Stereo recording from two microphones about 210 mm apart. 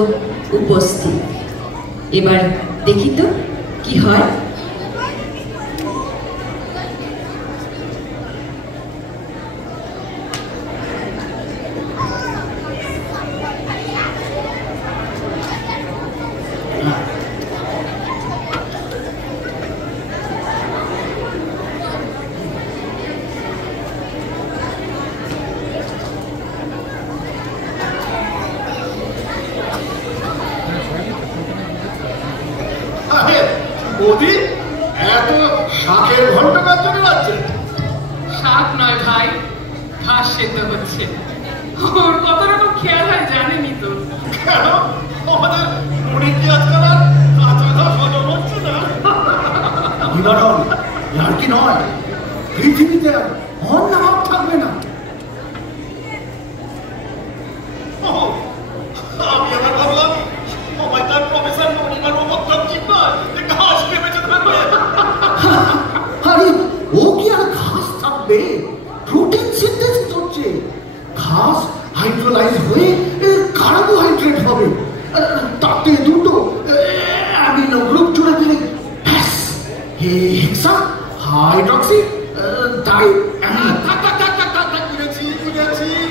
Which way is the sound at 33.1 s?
30° left (ahead or behind).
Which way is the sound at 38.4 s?
30° left (ahead or behind).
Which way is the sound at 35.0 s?
30° left (ahead or behind).